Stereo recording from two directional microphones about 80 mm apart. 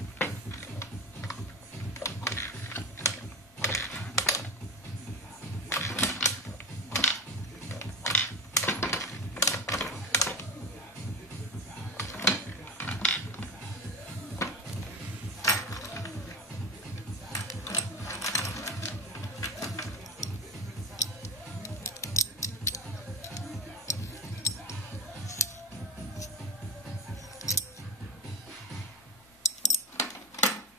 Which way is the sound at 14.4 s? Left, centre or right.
Left.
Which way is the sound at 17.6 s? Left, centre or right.
Left.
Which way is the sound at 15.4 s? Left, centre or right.
Left.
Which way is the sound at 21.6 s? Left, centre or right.
Left.